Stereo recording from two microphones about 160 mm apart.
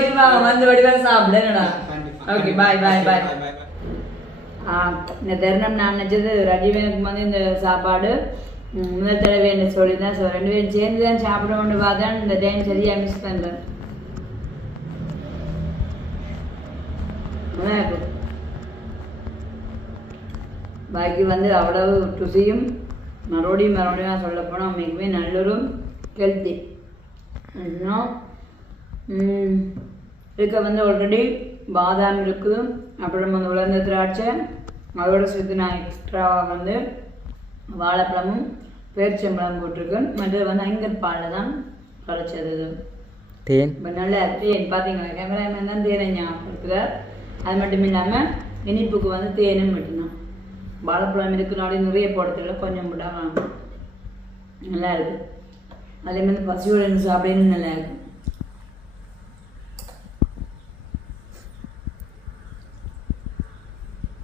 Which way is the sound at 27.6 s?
15° right (ahead or behind).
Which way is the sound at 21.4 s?
15° right (ahead or behind).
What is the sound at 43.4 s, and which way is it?
Speech, 20° right (ahead or behind).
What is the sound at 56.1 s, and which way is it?
Speech, 20° right (ahead or behind).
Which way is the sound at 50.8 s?
15° right (ahead or behind).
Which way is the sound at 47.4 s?
15° right (ahead or behind).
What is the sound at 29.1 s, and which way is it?
A man's voice, 15° right (ahead or behind).